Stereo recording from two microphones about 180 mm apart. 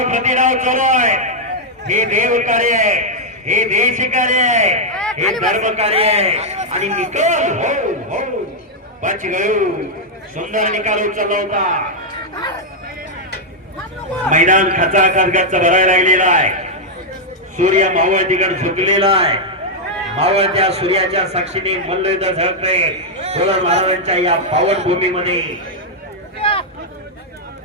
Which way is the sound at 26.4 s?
30° left (ahead or behind).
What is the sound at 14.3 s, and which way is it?
A man's voice, 45° right (ahead or behind).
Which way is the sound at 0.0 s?
45° right (ahead or behind).